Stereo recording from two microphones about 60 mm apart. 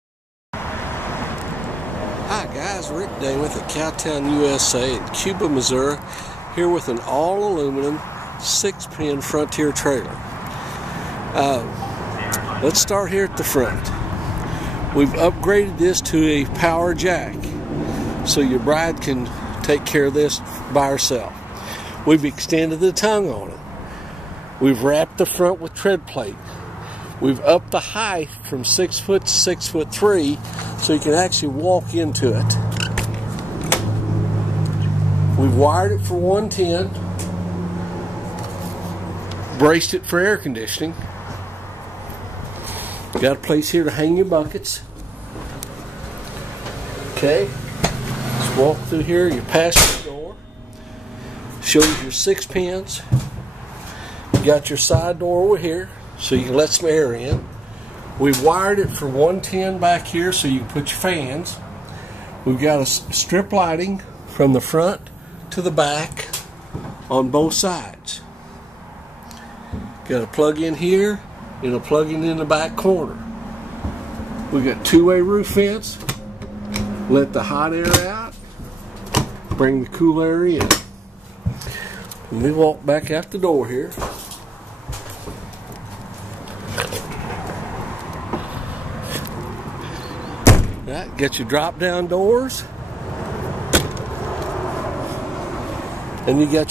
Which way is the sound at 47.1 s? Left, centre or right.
Right.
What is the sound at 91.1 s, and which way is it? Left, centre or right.
Speech, right.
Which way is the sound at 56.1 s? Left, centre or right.
Centre.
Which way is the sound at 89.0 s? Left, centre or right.
Right.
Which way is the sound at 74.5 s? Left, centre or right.
Right.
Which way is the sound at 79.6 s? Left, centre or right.
Right.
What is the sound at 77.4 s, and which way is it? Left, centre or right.
Speech, right.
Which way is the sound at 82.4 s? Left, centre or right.
Right.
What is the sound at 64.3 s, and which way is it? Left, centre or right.
Speech, right.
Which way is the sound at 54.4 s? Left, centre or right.
Right.